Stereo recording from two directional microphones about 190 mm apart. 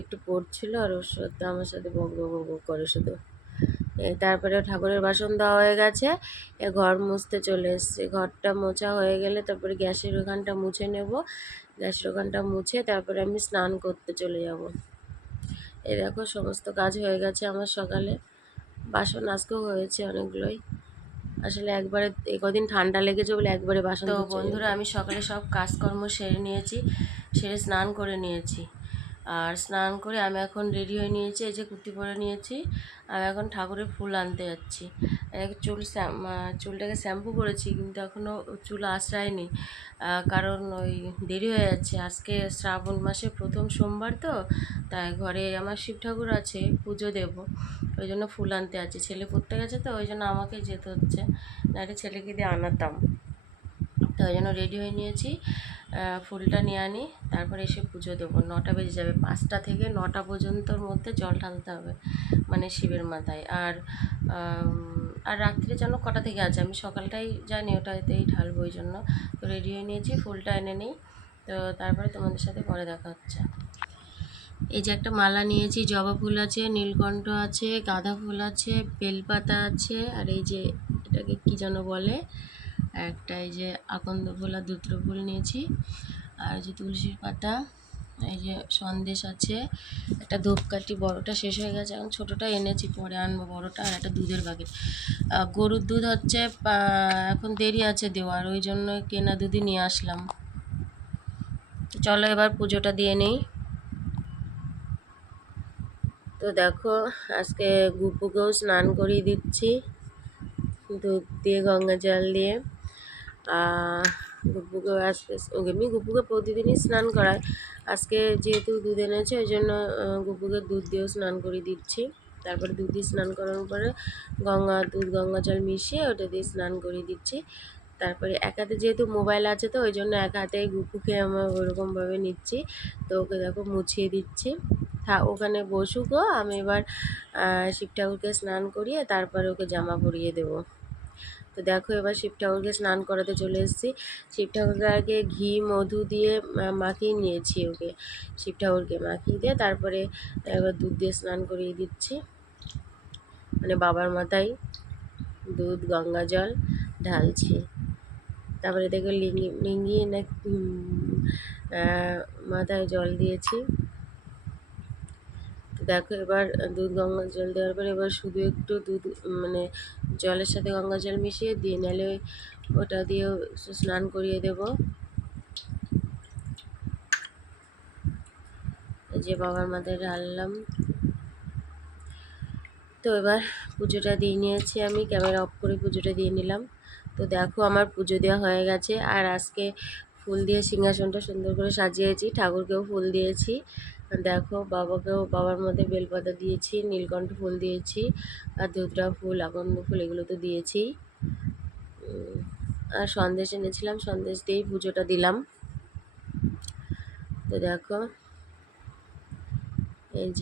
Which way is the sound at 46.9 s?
5° left (ahead or behind).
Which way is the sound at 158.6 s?
10° right (ahead or behind).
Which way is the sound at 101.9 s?
5° right (ahead or behind).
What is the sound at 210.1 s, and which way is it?
Speech, 10° right (ahead or behind).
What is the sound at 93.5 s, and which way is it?
Speech, 5° right (ahead or behind).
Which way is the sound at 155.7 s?
10° right (ahead or behind).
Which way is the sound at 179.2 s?
5° right (ahead or behind).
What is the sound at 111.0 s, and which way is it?
Speech, 10° right (ahead or behind).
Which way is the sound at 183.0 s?
10° right (ahead or behind).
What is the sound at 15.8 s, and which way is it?
Speech, 10° right (ahead or behind).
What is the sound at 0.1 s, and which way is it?
Speech, 10° right (ahead or behind).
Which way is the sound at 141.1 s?
10° right (ahead or behind).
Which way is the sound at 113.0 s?
10° right (ahead or behind).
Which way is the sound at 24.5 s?
5° left (ahead or behind).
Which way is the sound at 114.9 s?
10° right (ahead or behind).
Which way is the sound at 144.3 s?
20° right (ahead or behind).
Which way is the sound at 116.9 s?
10° right (ahead or behind).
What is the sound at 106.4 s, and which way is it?
Speech, 10° right (ahead or behind).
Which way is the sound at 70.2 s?
Centre (ahead or behind).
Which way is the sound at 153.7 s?
10° right (ahead or behind).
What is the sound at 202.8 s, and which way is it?
Speech, 10° right (ahead or behind).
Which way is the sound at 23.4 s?
10° right (ahead or behind).